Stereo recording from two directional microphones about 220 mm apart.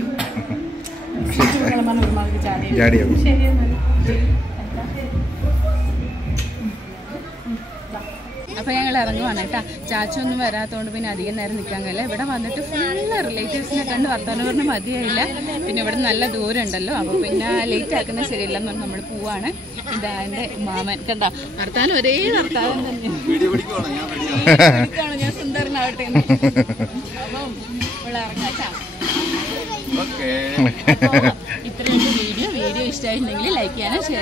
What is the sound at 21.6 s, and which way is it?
Speech, 65° right (ahead or behind).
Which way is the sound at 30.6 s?
5° left (ahead or behind).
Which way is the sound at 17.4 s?
5° right (ahead or behind).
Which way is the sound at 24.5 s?
Centre (ahead or behind).